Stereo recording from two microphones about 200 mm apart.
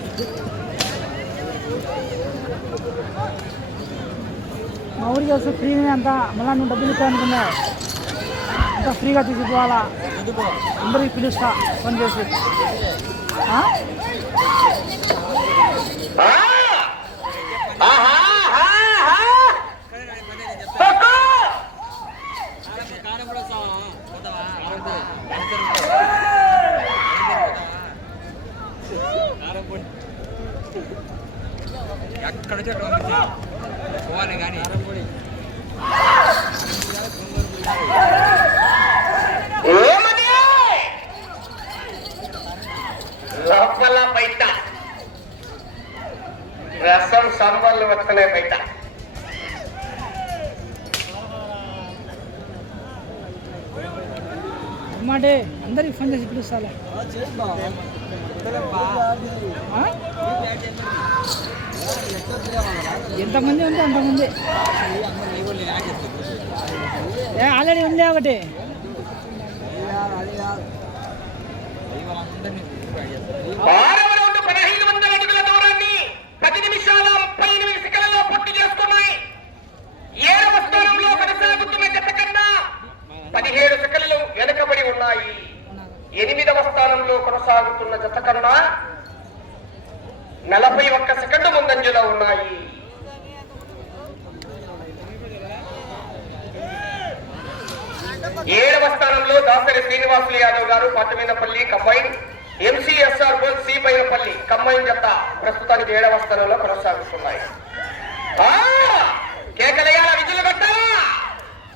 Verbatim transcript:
మా ఊరికి వస్తే ఫ్రీనే అంతా, మళ్ళీ నువ్వు డబ్బులు ఇస్తానుకున్నా అంతా ఫ్రీగా తీసుకుపోవాలా, అందరికి పిలుస్తా ఫోన్ చేసి. ఎక్కడ పోవాలి కానీ లోపల బయట రసం సాంబార్లు వస్తున్నాయి బయట. అమ్మాడే అందరికి ఫోన్ చేసి పిలుస్తాలే. ఎంతమంది ఉంటే అంతమంది. ఆల్రెడీ ఉండే ఒకటి పదహైదు వందల అడుగుల దూరాన్ని పది నిమిషాల ముప్పై ఎనిమిది సెకండ్లలో పూర్తి చేసుకున్నాయి. ఏడవ స్థానంలో కొనసాగుతున్న జత కన్నా పదిహేడు సెకండ్లు వెనుకబడి ఉన్నాయి. ఎనిమిదవ స్థానంలో కొనసాగుతున్న జత కన్నా నలభై ఒక్క సెకండ్ ముందంజలో ఉన్నాయి. ఏడవ స్థానంలో దాసరి శ్రీనివాసులు యాదవ్ గారు పట్టమీనపల్లి కంబైన్, ఎంసీఎస్ఆర్ బోల్ సి బైనపల్లి కంబైన్ జత ప్రస్తుతానికి ఏడవ స్థానంలో కొనసాగుతున్నాయి. కేకలయాల విజులు కట్టాలా?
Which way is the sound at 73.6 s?
50° left (ahead or behind).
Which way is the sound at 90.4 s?
55° left (ahead or behind).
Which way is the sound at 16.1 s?
45° right (ahead or behind).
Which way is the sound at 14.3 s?
20° right (ahead or behind).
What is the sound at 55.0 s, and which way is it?
Speech, 50° right (ahead or behind).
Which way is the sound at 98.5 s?
55° left (ahead or behind).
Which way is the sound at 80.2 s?
50° left (ahead or behind).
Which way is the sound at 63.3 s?
50° right (ahead or behind).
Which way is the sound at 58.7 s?
20° right (ahead or behind).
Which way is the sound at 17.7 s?
25° right (ahead or behind).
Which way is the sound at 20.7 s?
10° left (ahead or behind).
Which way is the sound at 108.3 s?
55° left (ahead or behind).